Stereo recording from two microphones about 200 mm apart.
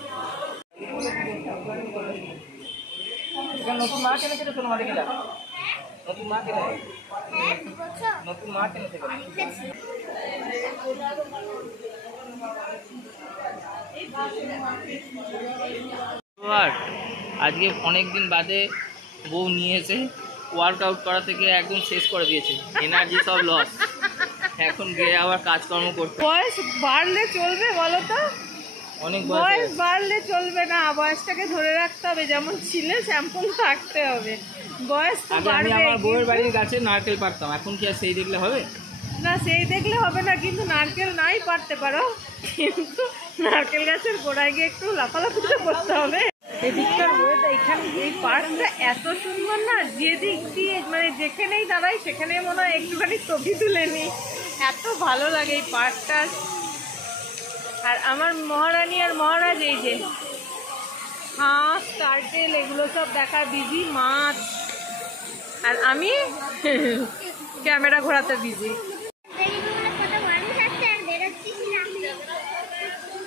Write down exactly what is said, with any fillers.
নতুন মা কিনেছে তো তোমাদের কিনা নতুন মা কিনে নতুন মা কিনেছে আজকে অনেকদিন বাদে বউ নিয়ে এসে ওয়ার্কআউট করা থেকে একদম শেষ করে দিয়েছে, এনার্জি সব লস। এখন গিয়ে আবার কাজকর্ম করতে। বয়স বাড়লে চলবে বলো তো? অনেক বয়স বাড়লে চলবে না, বয়সটাকে ধরে রাখতে হবে, যেমন ছিলে স্যাম্পল থাকতে হবে। বয়স তো বাড়বে। আমি আমার বউয়ের বাড়ির গাছে নারকেল পাড়তাম, এখন কি আর সেই দেখলে হবে? না, সেই দেখলে হবে না, কিন্তু নারকেল নাই পাড়তে পারো, কিন্তু নারকেল গাছের গোড়ায় গিয়ে একটু লাফালাফি করতে হবে। এদিককার ওয়েদার, এখানে এই পার্কটা এত সুন্দর না, যেদিক দিয়ে মানে যেখানেই দাঁড়াই সেখানে মনে হয় একটুখানি ছবি তুলে নিই, এত ভালো লাগে এই পার্কটা। আর আমার মহারানী আর মহারাজ এই যে হাঁস টার্টেল এগুলো সব দেখা বিজি, মাছ, আর আমি ক্যামেরা ঘোরাতে বিজি।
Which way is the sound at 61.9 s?
20° left (ahead or behind).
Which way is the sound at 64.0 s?
5° left (ahead or behind).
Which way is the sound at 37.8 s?
90° right.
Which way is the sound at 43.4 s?
Centre (ahead or behind).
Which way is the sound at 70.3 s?
50° right (ahead or behind).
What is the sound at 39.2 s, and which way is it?
Speech, 5° right (ahead or behind).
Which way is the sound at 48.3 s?
5° right (ahead or behind).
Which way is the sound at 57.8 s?
10° left (ahead or behind).